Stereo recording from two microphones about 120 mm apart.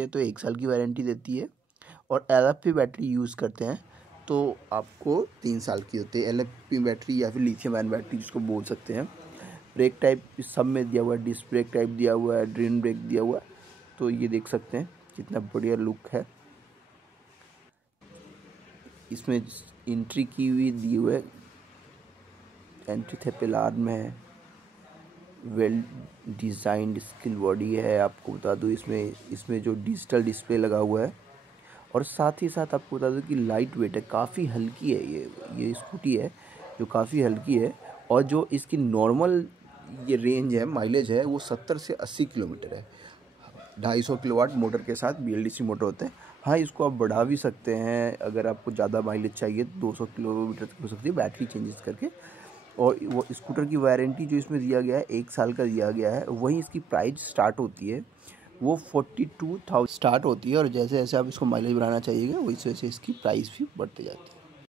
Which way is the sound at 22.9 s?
15° right (ahead or behind).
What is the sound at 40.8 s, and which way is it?
Speech, 45° right (ahead or behind).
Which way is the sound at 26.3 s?
10° right (ahead or behind).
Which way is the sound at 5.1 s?
30° right (ahead or behind).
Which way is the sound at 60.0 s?
40° right (ahead or behind).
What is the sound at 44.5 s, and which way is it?
Speech, 20° right (ahead or behind).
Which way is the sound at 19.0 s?
10° right (ahead or behind).